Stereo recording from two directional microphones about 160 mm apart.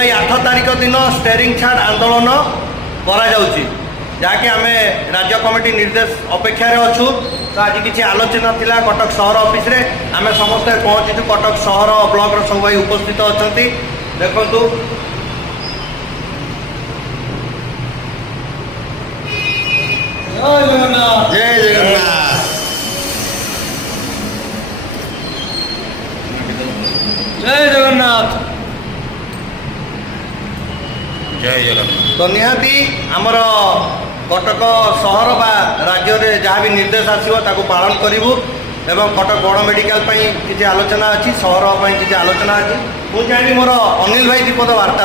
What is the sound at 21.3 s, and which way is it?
A man's voice, 25° right (ahead or behind).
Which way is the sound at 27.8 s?
20° right (ahead or behind).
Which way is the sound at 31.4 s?
15° right (ahead or behind).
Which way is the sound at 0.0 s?
15° left (ahead or behind).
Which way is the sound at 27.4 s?
Centre (ahead or behind).